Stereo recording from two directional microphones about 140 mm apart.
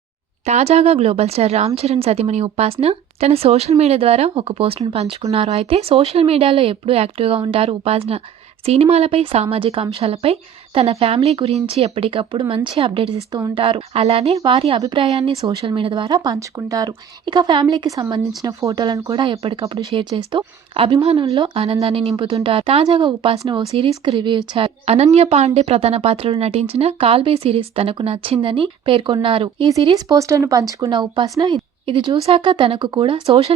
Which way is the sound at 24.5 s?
45° right (ahead or behind).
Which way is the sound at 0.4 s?
50° right (ahead or behind).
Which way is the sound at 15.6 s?
40° right (ahead or behind).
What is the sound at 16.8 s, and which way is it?
A woman's voice, 30° right (ahead or behind).